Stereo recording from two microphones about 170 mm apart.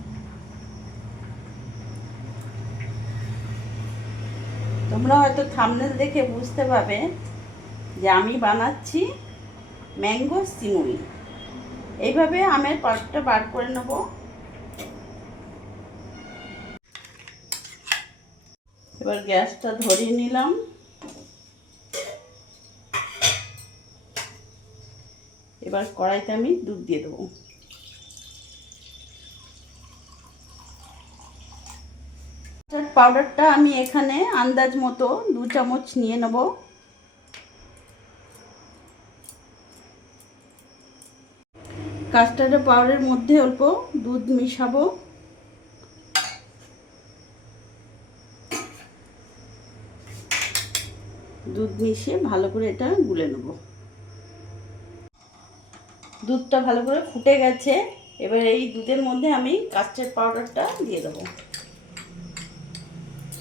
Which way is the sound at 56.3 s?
40° left (ahead or behind).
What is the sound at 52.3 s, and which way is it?
A woman's voice, 30° left (ahead or behind).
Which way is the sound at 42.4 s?
30° left (ahead or behind).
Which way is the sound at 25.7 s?
40° left (ahead or behind).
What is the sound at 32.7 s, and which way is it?
A woman's voice, 25° left (ahead or behind).